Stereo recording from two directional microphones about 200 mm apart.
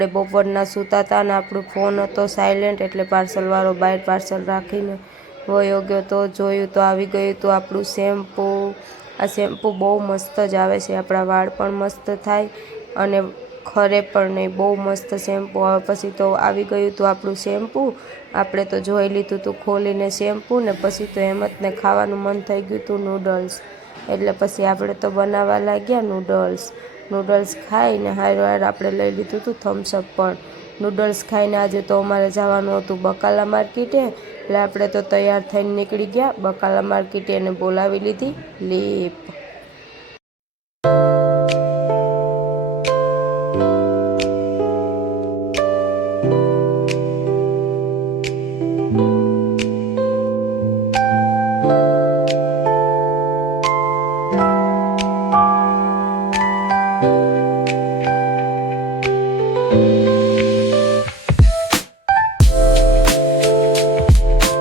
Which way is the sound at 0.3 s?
15° right (ahead or behind).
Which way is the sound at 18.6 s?
Centre (ahead or behind).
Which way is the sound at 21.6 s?
20° right (ahead or behind).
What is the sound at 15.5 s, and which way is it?
Speech, 20° right (ahead or behind).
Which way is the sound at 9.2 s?
20° right (ahead or behind).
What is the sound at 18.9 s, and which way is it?
Speech, 20° right (ahead or behind).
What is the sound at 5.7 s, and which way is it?
Speech, 20° right (ahead or behind).